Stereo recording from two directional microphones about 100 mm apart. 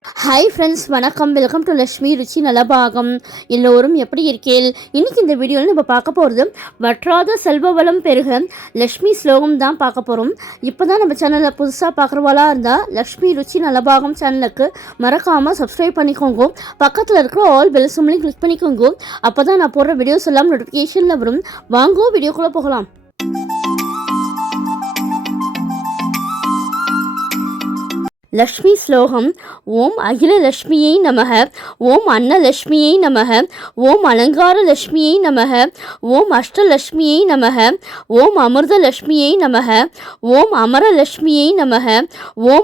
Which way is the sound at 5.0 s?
30° right (ahead or behind).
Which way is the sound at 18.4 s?
50° right (ahead or behind).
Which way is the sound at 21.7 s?
40° right (ahead or behind).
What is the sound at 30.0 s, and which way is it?
Speech, 15° right (ahead or behind).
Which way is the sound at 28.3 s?
20° right (ahead or behind).